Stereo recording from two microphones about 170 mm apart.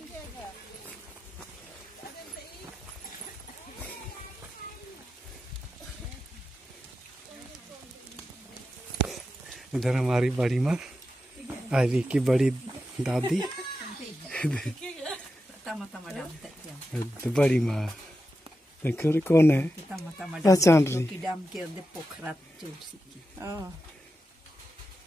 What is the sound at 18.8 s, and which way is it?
Speech, 15° left (ahead or behind).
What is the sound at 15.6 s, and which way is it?
Speech, centre (ahead or behind).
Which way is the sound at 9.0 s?
Centre (ahead or behind).